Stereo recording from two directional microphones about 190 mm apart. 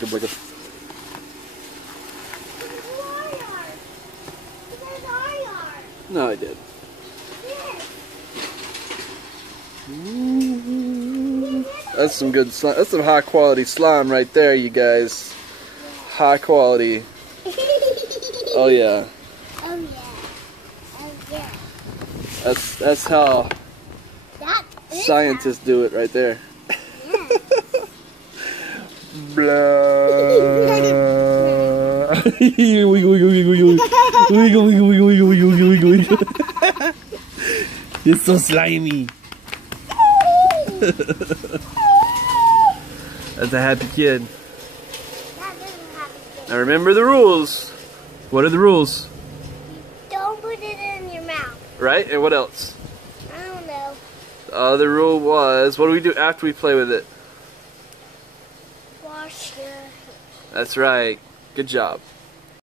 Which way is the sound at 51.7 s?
15° right (ahead or behind).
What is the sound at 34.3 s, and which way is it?
A man's voice, 30° right (ahead or behind).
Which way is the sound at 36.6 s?
25° right (ahead or behind).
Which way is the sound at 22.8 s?
20° right (ahead or behind).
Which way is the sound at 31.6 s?
30° right (ahead or behind).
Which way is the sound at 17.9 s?
20° right (ahead or behind).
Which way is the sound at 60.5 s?
15° right (ahead or behind).